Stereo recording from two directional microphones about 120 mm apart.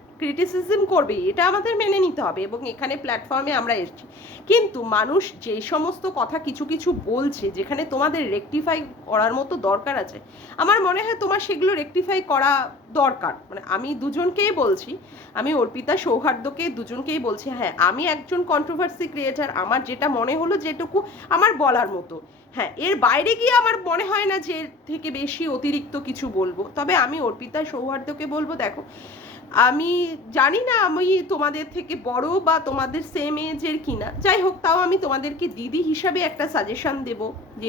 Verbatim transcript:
Criticism করবে, এটা আমাদের মেনে নিতে হবে এবং এখানে প্ল্যাটফর্মে আমরা এসেছি। কিন্তু মানুষ যে সমস্ত কথা কিছু কিছু বলছে যেখানে তোমাদের রেকটিফাই করার মতো দরকার আছে, আমার মনে হয় তোমার সেগুলো রেকটিফাই করা দরকার। মানে আমি দুজনকেই বলছি, আমি অর্পিতা সৌহার্দ্যকে দুজনকেই বলছি, হ্যাঁ আমি একজন কন্ট্রোভার্সি ক্রিয়েটার, আমার যেটা মনে হলো যেটুকু আমার বলার মতো, হ্যাঁ এর বাইরে গিয়ে আমার মনে হয় না যে এর থেকে বেশি অতিরিক্ত কিছু বলবো। তবে আমি অর্পিতা সৌহার্দ্যকে বলবো, দেখো আমি জানি না আমি তোমাদের থেকে বড় বা তোমাদের সেম এজের কিনা, যাই হোক তাও আমি তোমাদেরকে দিদি হিসাবে একটা সাজেশন দেব যে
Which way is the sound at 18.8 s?
20° left (ahead or behind).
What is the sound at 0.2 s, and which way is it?
A woman's voice, 10° left (ahead or behind).